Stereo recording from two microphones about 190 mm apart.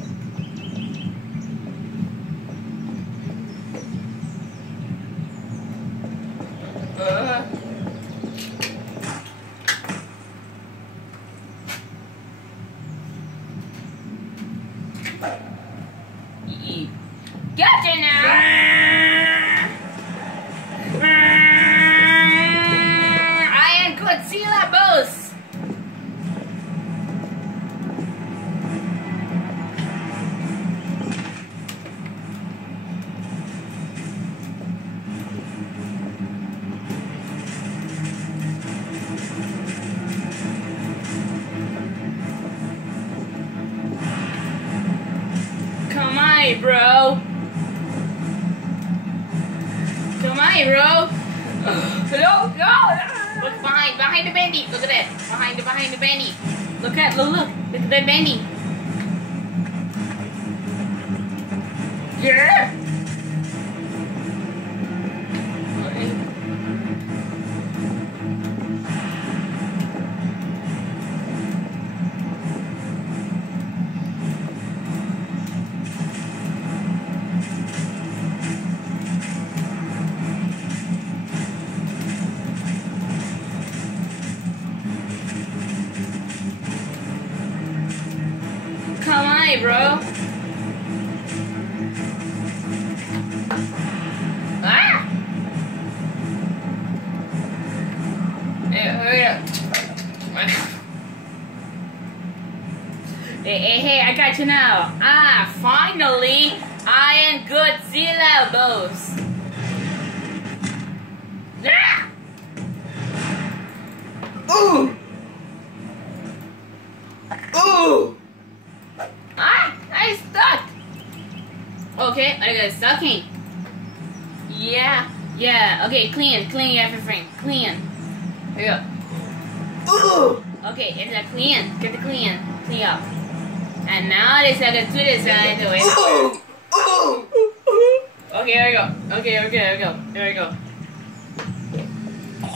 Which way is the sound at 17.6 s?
55° left (ahead or behind).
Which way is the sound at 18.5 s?
50° right (ahead or behind).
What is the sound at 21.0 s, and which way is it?
Music, 50° right (ahead or behind).